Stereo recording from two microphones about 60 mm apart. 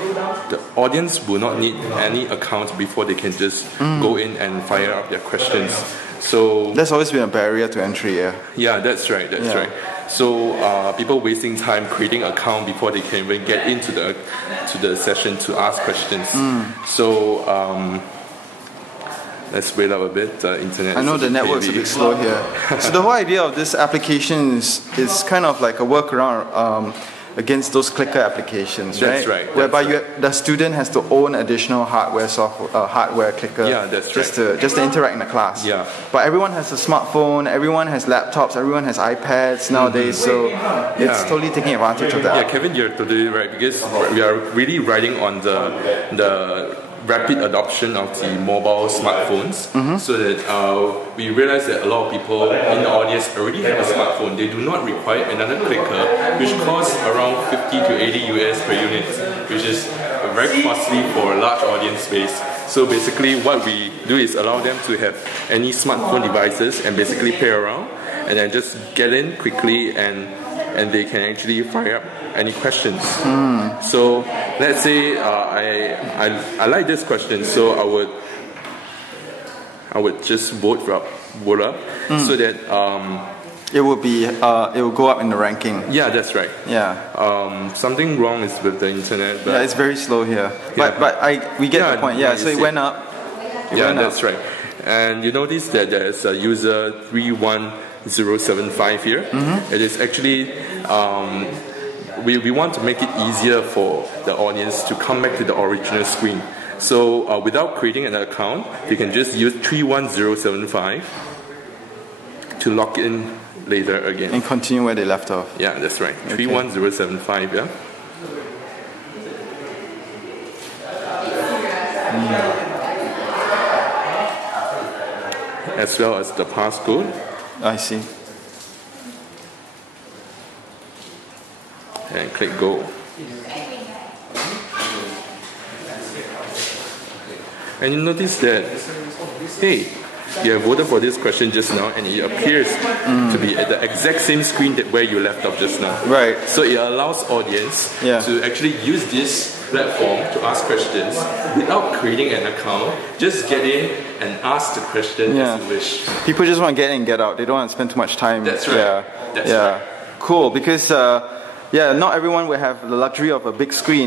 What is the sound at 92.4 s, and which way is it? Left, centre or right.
A man's voice, right.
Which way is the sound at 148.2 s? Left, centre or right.
Right.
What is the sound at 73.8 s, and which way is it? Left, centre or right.
Speech, right.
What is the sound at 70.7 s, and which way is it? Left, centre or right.
Speech, right.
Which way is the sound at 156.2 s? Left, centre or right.
Right.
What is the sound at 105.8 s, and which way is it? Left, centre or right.
A man's voice, right.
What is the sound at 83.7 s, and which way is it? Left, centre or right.
A man's voice, centre.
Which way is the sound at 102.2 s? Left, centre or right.
Right.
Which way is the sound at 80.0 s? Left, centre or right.
Right.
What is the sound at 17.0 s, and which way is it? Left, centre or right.
A man's voice, right.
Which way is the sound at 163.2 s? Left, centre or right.
Right.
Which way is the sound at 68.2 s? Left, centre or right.
Right.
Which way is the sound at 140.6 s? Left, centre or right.
Right.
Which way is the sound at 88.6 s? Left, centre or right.
Right.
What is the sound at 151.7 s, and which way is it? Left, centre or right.
A man's voice, centre.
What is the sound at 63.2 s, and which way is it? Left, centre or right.
Speech, right.